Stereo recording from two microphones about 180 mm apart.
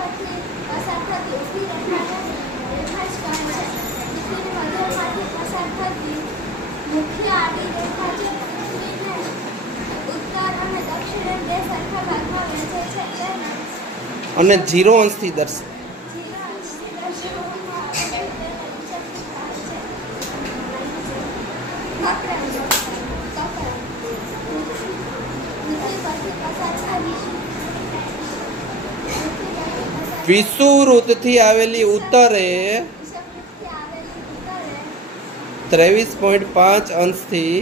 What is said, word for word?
મુખ્ય આડી રેખા છે પૃથ્વીને ઉત્તર અને દક્ષિણે બે સરખા ભાગમાં વહેંચે છે તેને અને ઝીરો અંશથી દર્શાવે ઝીરો અંશથી દર્શાવવામાં આવે છે તેને ઉચ્ચતી થાય છે. પૃથ્વી પરથી પસાર થતી વિષુવવૃત્તથી આવેલી ઉત્તરે ત્રેવીસ પોઈન્ટ પાંચ અંશથી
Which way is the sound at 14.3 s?
40° right (ahead or behind).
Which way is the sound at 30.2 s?
40° right (ahead or behind).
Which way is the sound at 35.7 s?
40° right (ahead or behind).